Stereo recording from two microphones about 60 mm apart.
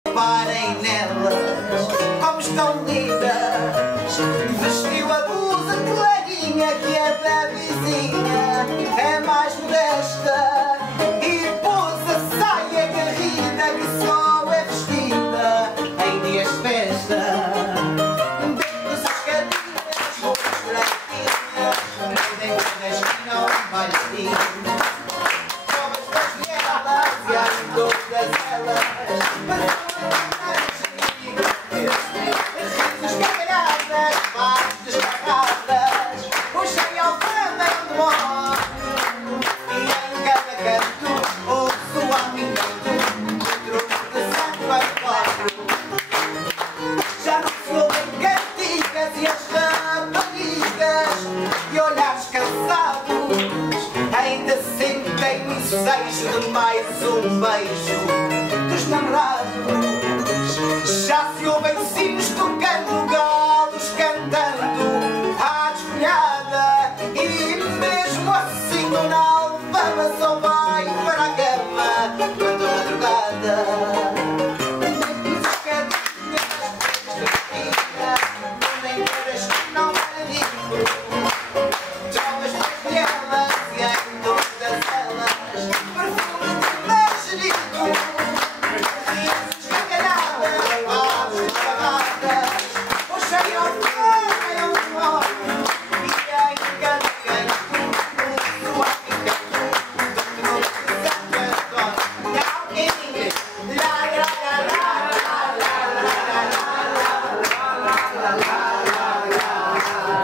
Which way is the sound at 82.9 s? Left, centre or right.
Centre.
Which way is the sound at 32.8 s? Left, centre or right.
Centre.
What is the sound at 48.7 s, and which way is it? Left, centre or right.
Music, centre.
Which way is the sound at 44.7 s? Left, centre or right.
Centre.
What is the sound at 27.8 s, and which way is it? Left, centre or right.
Music, centre.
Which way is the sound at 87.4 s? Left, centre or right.
Centre.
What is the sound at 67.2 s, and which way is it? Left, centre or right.
Music, centre.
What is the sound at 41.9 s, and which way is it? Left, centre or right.
Music, centre.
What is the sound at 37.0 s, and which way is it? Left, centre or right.
Clapping, centre.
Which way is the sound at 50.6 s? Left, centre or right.
Centre.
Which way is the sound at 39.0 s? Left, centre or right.
Centre.